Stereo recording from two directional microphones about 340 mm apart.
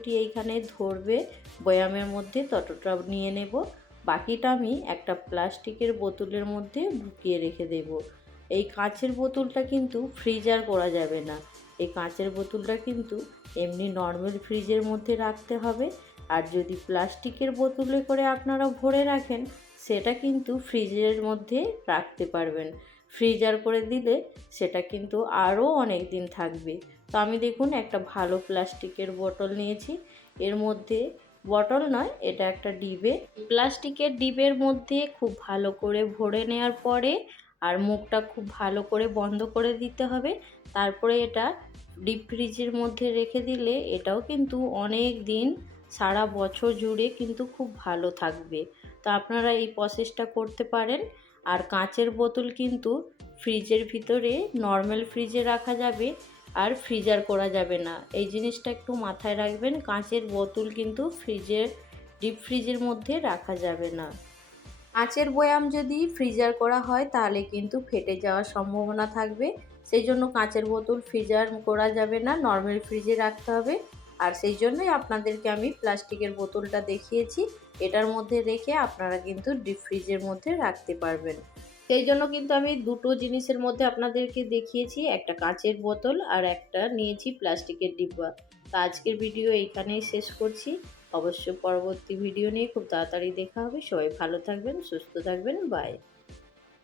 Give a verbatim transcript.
এইখানে ধরবে বয়ামের মধ্যে ততটা নিয়ে নেব। বাকিটা আমি একটা প্লাস্টিকের বোতলের মধ্যে ঢুকিয়ে রেখে দেব। এই কাঁচের বোতলটা কিন্তু ফ্রিজার করা যাবে না, এই কাঁচের বোতলটা কিন্তু এমনি নর্মাল ফ্রিজের মধ্যে রাখতে হবে। আর যদি প্লাস্টিকের বোতলে করে আপনারা ভরে রাখেন সেটা কিন্তু ফ্রিজের মধ্যে রাখতে পারবেন, ফ্রিজার করে দিলে সেটা কিন্তু আরও অনেক দিন থাকবে। তো আমি দেখুন একটা ভালো প্লাস্টিকের বোতল নিয়েছি, এর মধ্যে বটল নয় এটা একটা ডিবে, প্লাস্টিকের ডিবের মধ্যে খুব ভালো করে ভরে নেওয়ার পরে আর মুখটা খুব ভালো করে বন্ধ করে দিতে হবে। তারপরে এটা ডিপ ফ্রিজের মধ্যে রেখে দিলে এটাও কিন্তু অনেক দিন সারা বছর জুড়ে কিন্তু খুব ভালো থাকবে। তো আপনারা এই প্রসেসটা করতে পারেন। আর কাঁচের বোতল কিন্তু ফ্রিজের ভিতরে নর্মাল ফ্রিজে রাখা যাবে আর ফ্রিজার করা যাবে না, এই জিনিসটা একটু মাথায় রাখবেন। কাঁচের বোতল কিন্তু ফ্রিজের ডিপ ফ্রিজের মধ্যে রাখা যাবে না। কাঁচের বয়াম যদি ফ্রিজার করা হয় তাহলে কিন্তু ফেটে যাওয়ার সম্ভাবনা থাকবে, সেই জন্য কাঁচের বোতল ফ্রিজার করা যাবে না, নর্মাল ফ্রিজে রাখতে হবে। আর সেই জন্যই আপনাদেরকে আমি প্লাস্টিকের বোতলটা দেখিয়েছি, এটার মধ্যে রেখে আপনারা কিন্তু ডিপ ফ্রিজের মধ্যে রাখতে পারবেন। সেই জন্য কিন্তু আমি দুটো জিনিসের মধ্যে আপনাদেরকে দেখিয়েছি, একটা কাঁচের বোতল আর একটা নিয়েছি প্লাস্টিকের ডিব্বা। তো আজকের ভিডিও এইখানেই শেষ করছি, অবশ্য পরবর্তী ভিডিও নিয়ে খুব তাড়াতাড়ি দেখা হবে। সবাই ভালো থাকবেন, সুস্থ থাকবেন, বাই।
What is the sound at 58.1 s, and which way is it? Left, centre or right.
Speech, centre.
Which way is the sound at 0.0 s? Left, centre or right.
Centre.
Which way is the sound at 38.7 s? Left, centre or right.
Centre.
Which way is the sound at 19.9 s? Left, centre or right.
Centre.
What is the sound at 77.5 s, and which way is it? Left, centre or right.
A woman's voice, centre.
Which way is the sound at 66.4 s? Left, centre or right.
Centre.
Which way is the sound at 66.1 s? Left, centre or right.
Left.